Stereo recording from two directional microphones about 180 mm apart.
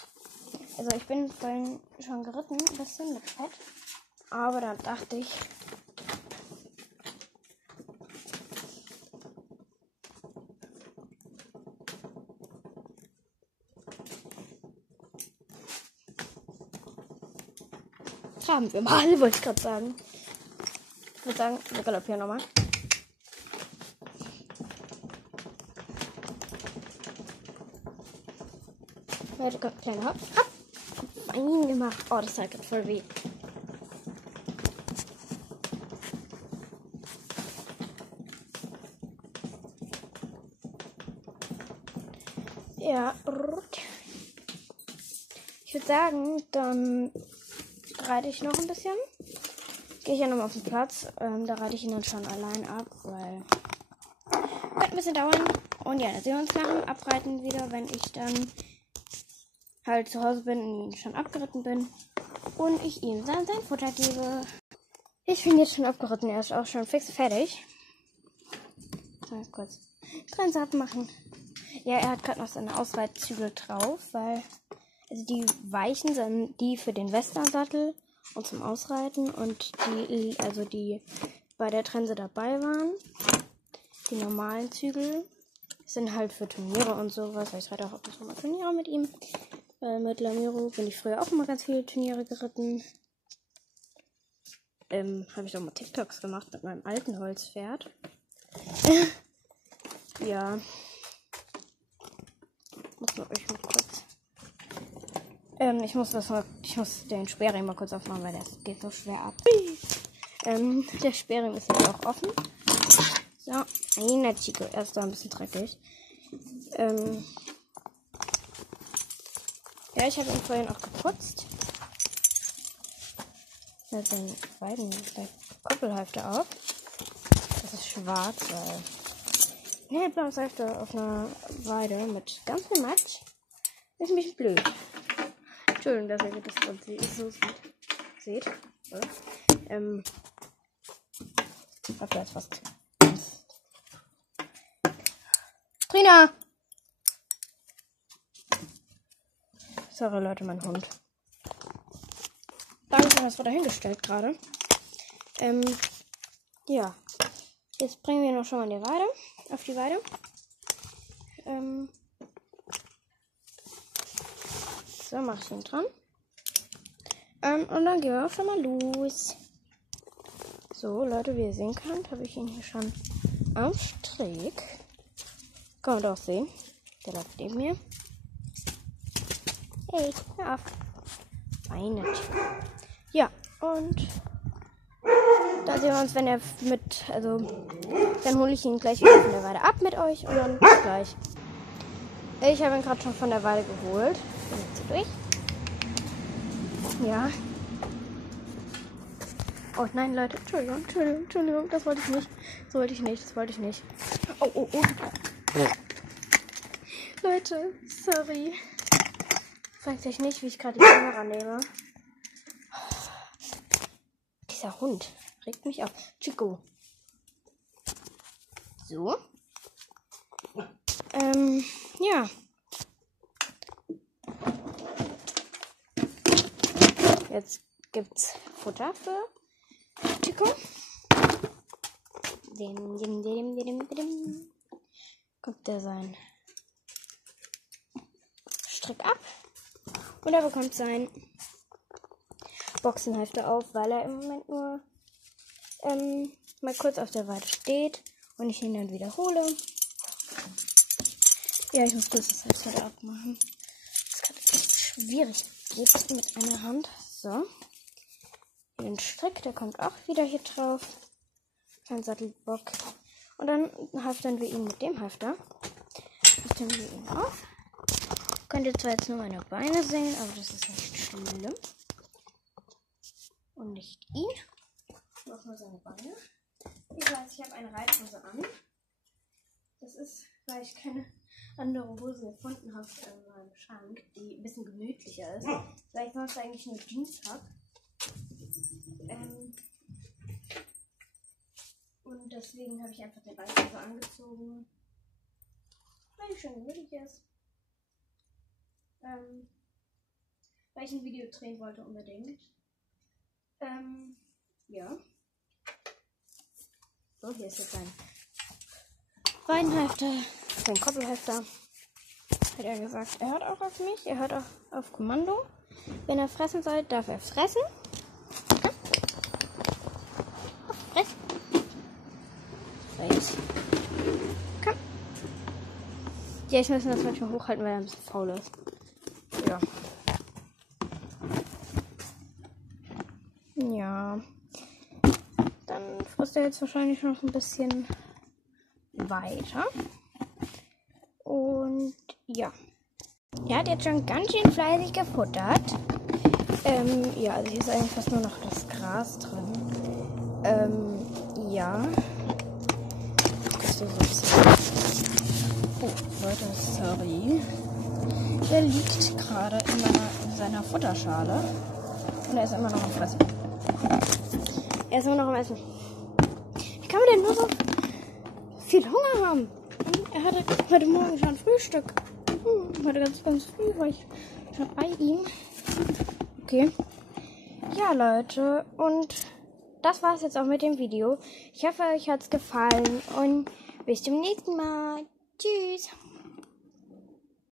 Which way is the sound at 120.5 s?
Centre (ahead or behind).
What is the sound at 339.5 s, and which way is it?
A woman's voice, centre (ahead or behind).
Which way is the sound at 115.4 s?
25° right (ahead or behind).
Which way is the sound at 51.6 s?
30° right (ahead or behind).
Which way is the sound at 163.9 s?
5° left (ahead or behind).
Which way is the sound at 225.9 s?
45° right (ahead or behind).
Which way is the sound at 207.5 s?
20° right (ahead or behind).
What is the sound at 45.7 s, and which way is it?
Speech, 10° right (ahead or behind).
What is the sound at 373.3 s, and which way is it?
Speech, 35° left (ahead or behind).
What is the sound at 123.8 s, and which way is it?
Speech, 30° left (ahead or behind).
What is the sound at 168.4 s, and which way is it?
Speech, 35° right (ahead or behind).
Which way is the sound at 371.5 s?
65° left (ahead or behind).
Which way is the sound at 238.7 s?
30° left (ahead or behind).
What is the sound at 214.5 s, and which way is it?
Speech, 5° right (ahead or behind).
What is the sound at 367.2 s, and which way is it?
Speech, 20° left (ahead or behind).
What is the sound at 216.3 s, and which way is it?
Speech, centre (ahead or behind).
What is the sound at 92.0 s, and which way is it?
Speech, 5° right (ahead or behind).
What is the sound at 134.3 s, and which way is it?
Speech, 25° left (ahead or behind).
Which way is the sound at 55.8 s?
15° right (ahead or behind).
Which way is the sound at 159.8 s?
45° right (ahead or behind).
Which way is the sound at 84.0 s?
5° right (ahead or behind).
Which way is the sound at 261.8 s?
15° left (ahead or behind).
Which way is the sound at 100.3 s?
15° right (ahead or behind).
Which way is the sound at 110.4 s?
5° right (ahead or behind).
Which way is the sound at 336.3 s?
15° left (ahead or behind).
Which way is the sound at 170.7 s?
10° right (ahead or behind).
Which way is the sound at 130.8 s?
15° left (ahead or behind).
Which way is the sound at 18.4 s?
30° right (ahead or behind).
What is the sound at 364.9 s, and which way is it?
A woman's voice, 40° left (ahead or behind).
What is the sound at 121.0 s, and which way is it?
Speech, 10° right (ahead or behind).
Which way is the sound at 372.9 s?
45° left (ahead or behind).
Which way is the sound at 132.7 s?
20° left (ahead or behind).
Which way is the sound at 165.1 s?
15° right (ahead or behind).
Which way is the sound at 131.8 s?
35° left (ahead or behind).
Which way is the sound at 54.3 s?
15° right (ahead or behind).